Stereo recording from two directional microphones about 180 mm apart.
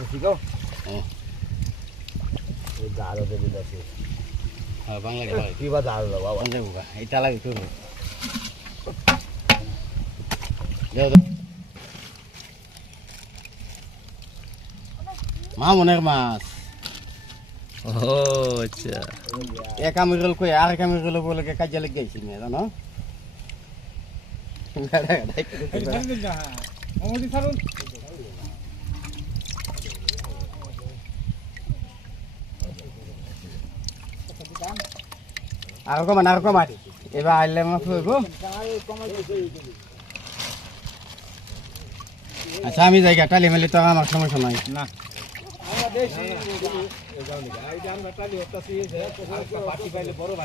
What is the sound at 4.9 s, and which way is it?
Speech, 45° right (ahead or behind).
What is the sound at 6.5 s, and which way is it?
Speech, 65° right (ahead or behind).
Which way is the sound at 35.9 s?
15° left (ahead or behind).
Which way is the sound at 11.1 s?
Centre (ahead or behind).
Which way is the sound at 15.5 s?
30° right (ahead or behind).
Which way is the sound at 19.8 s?
Centre (ahead or behind).